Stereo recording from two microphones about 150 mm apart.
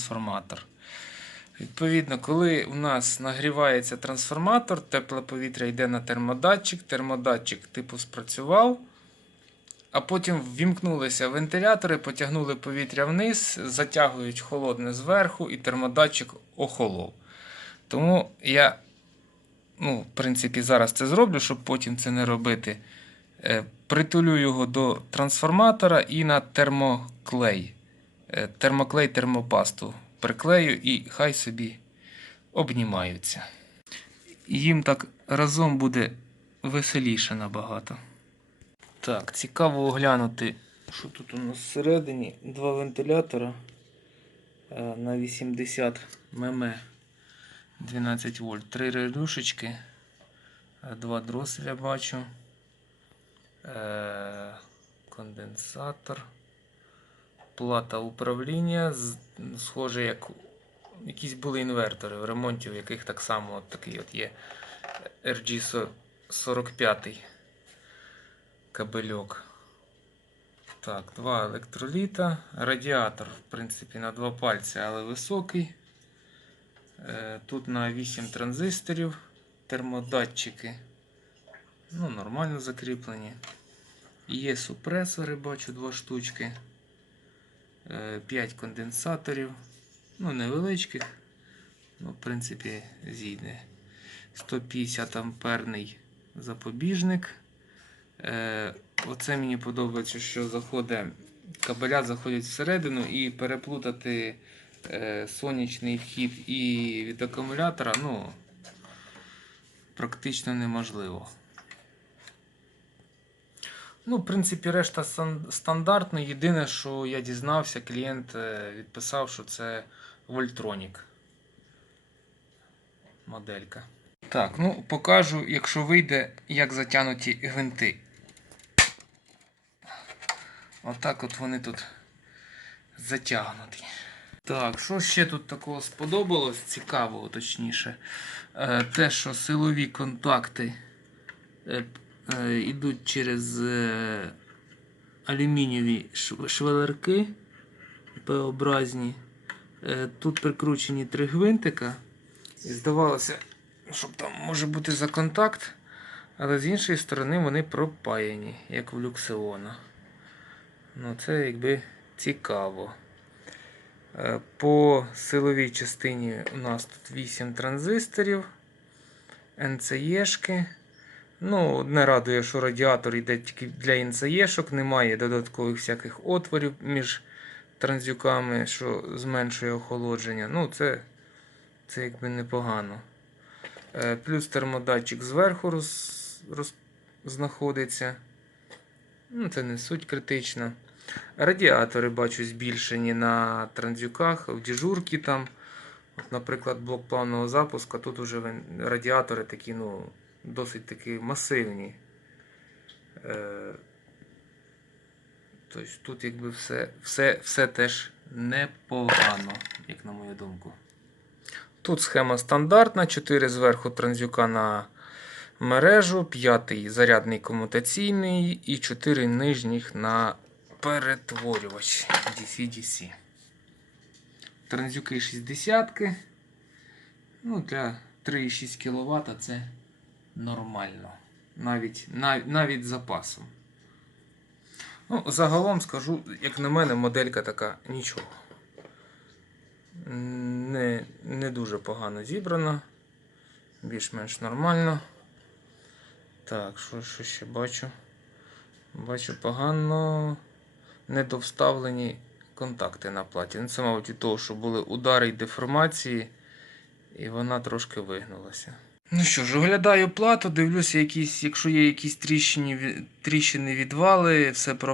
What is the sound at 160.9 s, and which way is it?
Speech, 10° right (ahead or behind).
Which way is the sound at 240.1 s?
15° left (ahead or behind).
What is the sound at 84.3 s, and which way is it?
Speech, 5° left (ahead or behind).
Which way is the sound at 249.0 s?
25° left (ahead or behind).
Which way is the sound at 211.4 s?
5° left (ahead or behind).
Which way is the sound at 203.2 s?
15° left (ahead or behind).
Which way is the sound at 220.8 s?
Centre (ahead or behind).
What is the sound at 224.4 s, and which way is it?
Speech, 5° left (ahead or behind).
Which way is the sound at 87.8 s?
5° left (ahead or behind).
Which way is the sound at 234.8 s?
5° left (ahead or behind).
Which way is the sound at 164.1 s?
15° left (ahead or behind).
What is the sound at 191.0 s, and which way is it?
Speech, 15° left (ahead or behind).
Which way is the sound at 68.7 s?
10° left (ahead or behind).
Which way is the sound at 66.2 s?
10° left (ahead or behind).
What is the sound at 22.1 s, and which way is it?
Speech, 10° left (ahead or behind).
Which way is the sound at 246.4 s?
15° left (ahead or behind).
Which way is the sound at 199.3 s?
15° left (ahead or behind).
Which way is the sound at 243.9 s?
15° left (ahead or behind).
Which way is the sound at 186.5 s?
25° left (ahead or behind).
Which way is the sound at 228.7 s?
45° left (ahead or behind).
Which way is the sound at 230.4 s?
50° left (ahead or behind).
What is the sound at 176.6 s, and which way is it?
Speech, 10° left (ahead or behind).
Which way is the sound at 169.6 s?
10° left (ahead or behind).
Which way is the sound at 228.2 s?
15° left (ahead or behind).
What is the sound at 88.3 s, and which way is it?
Speech, centre (ahead or behind).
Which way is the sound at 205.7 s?
15° left (ahead or behind).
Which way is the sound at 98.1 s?
Centre (ahead or behind).